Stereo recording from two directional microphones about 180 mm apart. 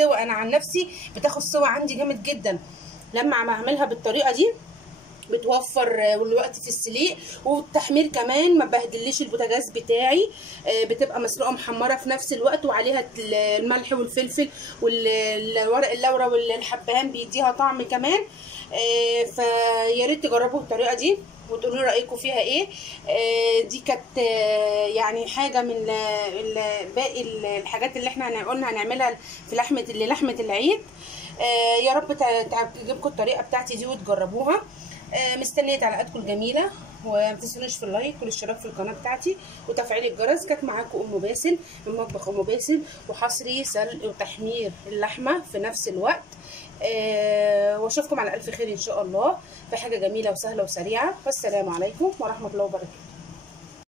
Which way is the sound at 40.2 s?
35° right (ahead or behind).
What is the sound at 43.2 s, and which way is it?
Speech, 15° right (ahead or behind).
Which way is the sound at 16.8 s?
10° left (ahead or behind).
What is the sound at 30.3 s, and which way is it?
Speech, 5° left (ahead or behind).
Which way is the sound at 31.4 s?
10° right (ahead or behind).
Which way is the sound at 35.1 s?
50° right (ahead or behind).